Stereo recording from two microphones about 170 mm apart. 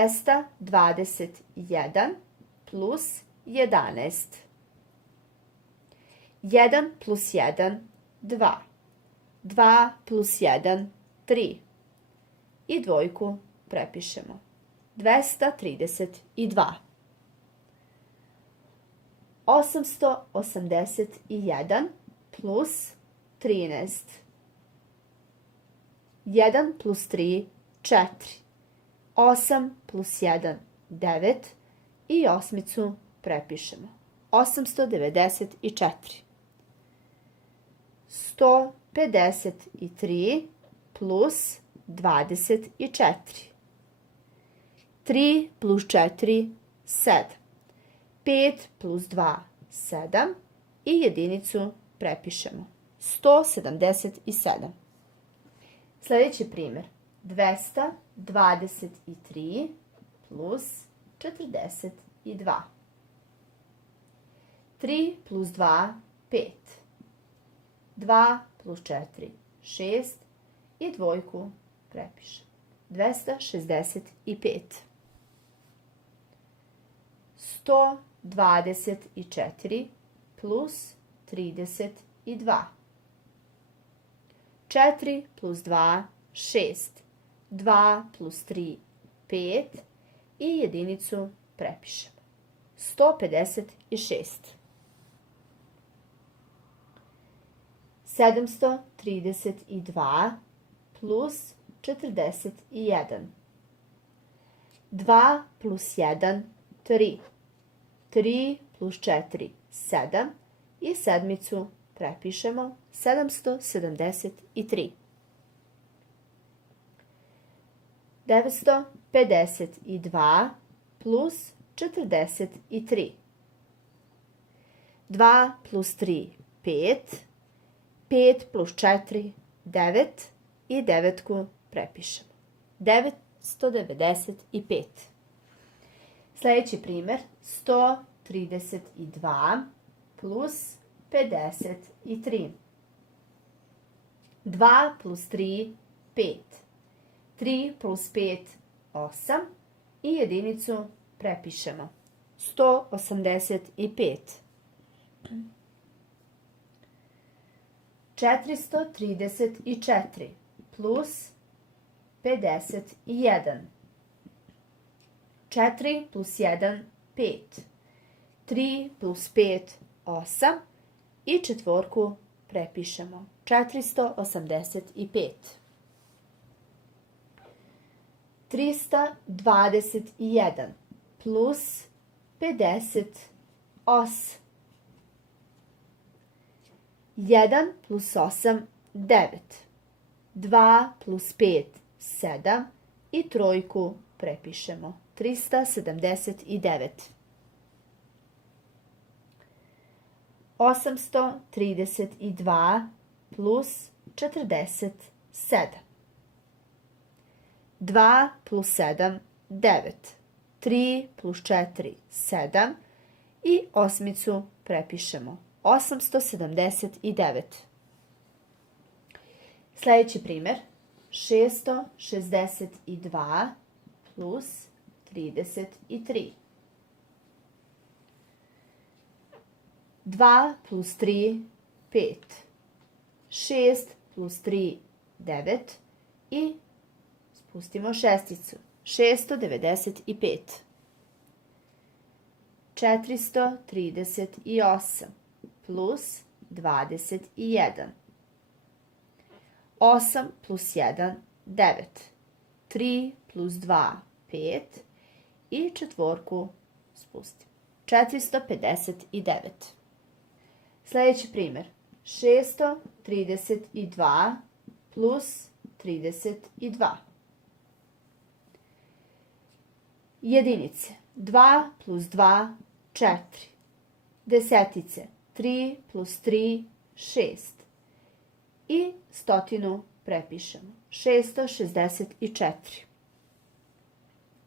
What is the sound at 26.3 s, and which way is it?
A woman's voice, 50° right (ahead or behind).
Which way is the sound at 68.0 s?
55° right (ahead or behind).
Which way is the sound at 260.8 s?
50° right (ahead or behind).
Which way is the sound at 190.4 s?
45° right (ahead or behind).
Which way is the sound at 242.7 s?
55° right (ahead or behind).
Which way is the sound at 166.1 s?
50° right (ahead or behind).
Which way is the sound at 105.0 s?
45° right (ahead or behind).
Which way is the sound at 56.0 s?
55° right (ahead or behind).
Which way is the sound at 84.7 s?
55° right (ahead or behind).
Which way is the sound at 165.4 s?
50° right (ahead or behind).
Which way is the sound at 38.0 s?
50° right (ahead or behind).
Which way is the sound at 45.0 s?
50° right (ahead or behind).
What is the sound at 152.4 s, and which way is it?
A woman's voice, 40° right (ahead or behind).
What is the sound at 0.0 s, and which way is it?
A woman's voice, 55° right (ahead or behind).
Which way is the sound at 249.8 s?
55° right (ahead or behind).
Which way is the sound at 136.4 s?
50° right (ahead or behind).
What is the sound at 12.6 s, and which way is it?
Speech, 50° right (ahead or behind).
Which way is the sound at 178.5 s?
45° right (ahead or behind).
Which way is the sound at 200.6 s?
40° right (ahead or behind).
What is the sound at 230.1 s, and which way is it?
A woman's voice, 50° right (ahead or behind).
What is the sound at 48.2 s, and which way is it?
A woman's voice, 50° right (ahead or behind).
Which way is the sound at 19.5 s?
45° right (ahead or behind).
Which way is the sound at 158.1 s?
50° right (ahead or behind).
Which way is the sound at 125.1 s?
50° right (ahead or behind).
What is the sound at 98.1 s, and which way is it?
A woman's voice, 45° right (ahead or behind).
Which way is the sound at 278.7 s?
55° right (ahead or behind).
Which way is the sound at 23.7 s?
50° right (ahead or behind).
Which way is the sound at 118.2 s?
50° right (ahead or behind).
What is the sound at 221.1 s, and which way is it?
Speech, 50° right (ahead or behind).